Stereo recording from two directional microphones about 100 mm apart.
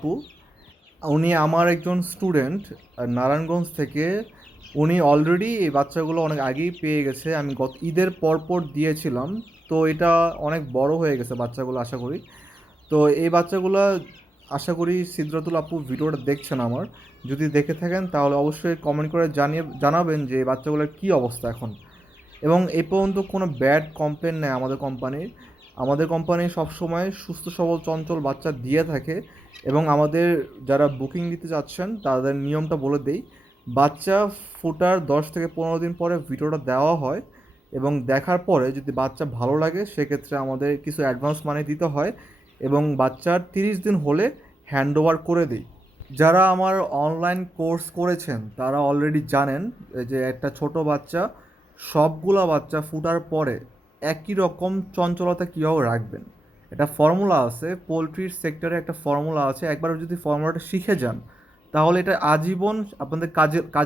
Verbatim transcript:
উনি আমার একজন স্টুডেন্ট নারায়ণগঞ্জ থেকে। উনি অলরেডি এই বাচ্চাগুলো অনেক আগেই পেয়ে গেছে, আমি গত ঈদের পরপর দিয়েছিলাম, তো এটা অনেক বড় হয়ে গেছে বাচ্চাগুলো আশা করি। তো এই বাচ্চাগুলো আশা করি সিদরাতুল আপু ভিডিওটা দেখছেন আমার, যদি দেখে থাকেন তাহলে অবশ্যই কমেন্ট করে জানিয়ে জানাবেন যে এই বাচ্চাগুলোর কী অবস্থা এখন। এবং এই পর্যন্ত কোনো ব্যাড কমপ্লেন নেই আমাদের কোম্পানির। আমাদের কোম্পানি সবসময় সুস্থ সবল চঞ্চল বাচ্চা দিয়ে থাকে। এবং আমাদের যারা বুকিং দিতে চাচ্ছেন তাদের নিয়মটা বলে দেই, বাচ্চা ফোটার দশ থেকে পনেরো দিন পরে ভিডিওটা দেওয়া হয় এবং দেখার পরে যদি বাচ্চা ভালো লাগে সেক্ষেত্রে আমাদের কিছু অ্যাডভান্স মানি দিতে হয় এবং বাচ্চার তিরিশ দিন হলে হ্যান্ড ওভার করে দিই। যারা আমার অনলাইন কোর্স করেছেন তারা অলরেডি জানেন যে একটা ছোট বাচ্চা সবগুলা বাচ্চা ফুটার পরে একই রকম চঞ্চলতা কীভাবে রাখবেন, একটা ফর্মুলা আছে, পোলট্রির সেক্টরে একটা ফর্মুলা আছে। একবার যদি ফর্মুলাটা শিখে যান তাহলে এটা আজীবন আপনাদের কাজে কাজ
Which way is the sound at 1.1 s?
15° right (ahead or behind).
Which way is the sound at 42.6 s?
15° right (ahead or behind).